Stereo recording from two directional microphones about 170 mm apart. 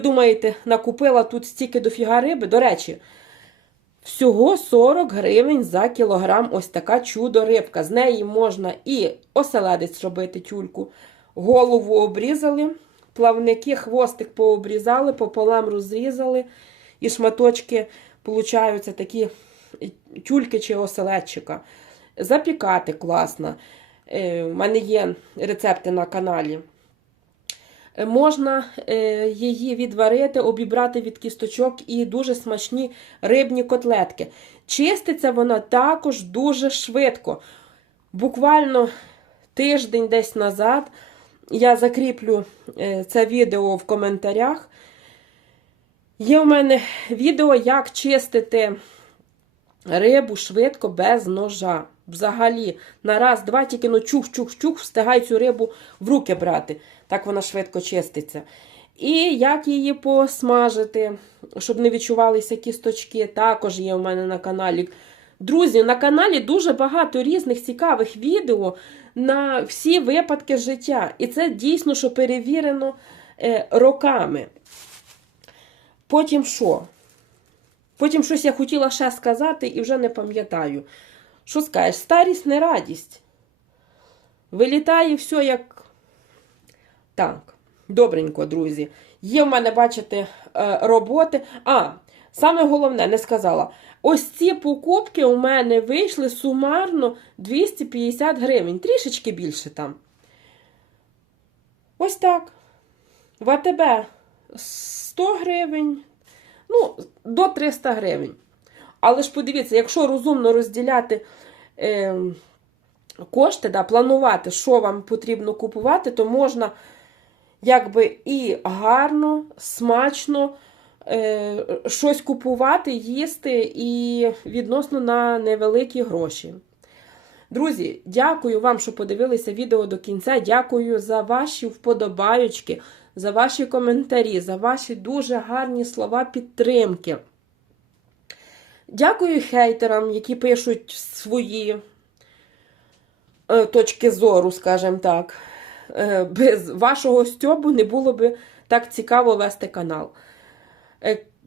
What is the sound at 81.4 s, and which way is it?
Speech, 35° right (ahead or behind).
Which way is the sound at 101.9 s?
35° right (ahead or behind).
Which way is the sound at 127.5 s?
20° right (ahead or behind).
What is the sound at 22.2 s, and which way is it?
Speech, 25° right (ahead or behind).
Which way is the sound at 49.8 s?
25° right (ahead or behind).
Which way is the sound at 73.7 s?
45° right (ahead or behind).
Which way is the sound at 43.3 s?
40° right (ahead or behind).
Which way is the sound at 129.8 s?
35° right (ahead or behind).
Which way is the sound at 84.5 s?
40° right (ahead or behind).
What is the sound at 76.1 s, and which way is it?
Speech, 40° right (ahead or behind).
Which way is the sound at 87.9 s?
50° right (ahead or behind).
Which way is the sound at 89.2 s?
25° right (ahead or behind).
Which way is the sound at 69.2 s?
50° right (ahead or behind).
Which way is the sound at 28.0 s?
30° right (ahead or behind).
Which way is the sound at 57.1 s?
15° right (ahead or behind).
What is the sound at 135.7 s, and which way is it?
Speech, 30° right (ahead or behind).